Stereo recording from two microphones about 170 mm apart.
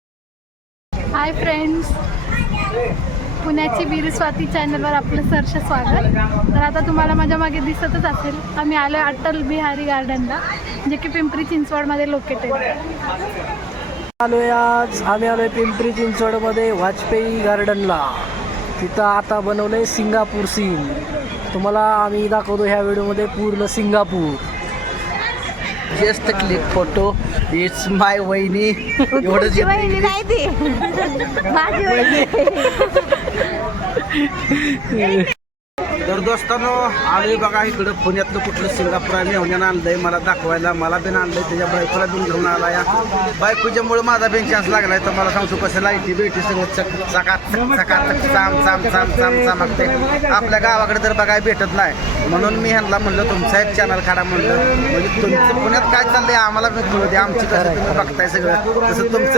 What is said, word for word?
Hi friends, पुण्याची वीर स्वाती चॅनलवर आपलं सहर्ष स्वागत. तर आता तुम्हाला माझ्या मागे दिसतच असेल, आम्ही आलो अटल बिहारी गार्डनला, जे की पिंपरी चिंचवडमध्ये लोकेटेड आहे. आलोय आज आम्ही आलोय पिंपरी चिंचवडमध्ये वाजपेयी गार्डनला. तिथं आता बनवलंय सिंगापूर सीन. तुम्हाला आम्ही दाखवतो ह्या व्हिडिओमध्ये पूर्ण Singapore. Just click photo, it's माय वहिनी. एवढंच वहिनी नाही ती माझी वहिनी. तर दोस्तांनो, आलोय बघा इकडं पुण्यातलं कुठलं सिंगापूर आहे. मेहण्यानं आणलंय मला दाखवायला, मला बिन आणलंय, त्याच्या बायकोला बिन घेऊन आला. या बायकोच्यामुळे माझा बिन चान्स लागलाय. तर मला सांगतो कसं लाईटी बेटी सगळं चकाचक चकाचक चाम चाम चाम चाम चमकते. आपल्या गावाकडे तर बघायला भेटत नाही, म्हणून मी ह्यांना म्हणलं तुमचा एक चॅनल काढा म्हणलं. म्हणजे तुमचं पुण्यात काय चाललंय आम्हाला कळू दे. आमची कसं तुम्ही बघताय सगळं, तसं तुमचं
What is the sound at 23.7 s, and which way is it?
A man's voice, 15° left (ahead or behind).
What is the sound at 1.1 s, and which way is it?
Speech, centre (ahead or behind).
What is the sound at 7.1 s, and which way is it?
Speech, 5° right (ahead or behind).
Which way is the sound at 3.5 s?
Centre (ahead or behind).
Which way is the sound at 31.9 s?
15° right (ahead or behind).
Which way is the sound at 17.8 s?
5° right (ahead or behind).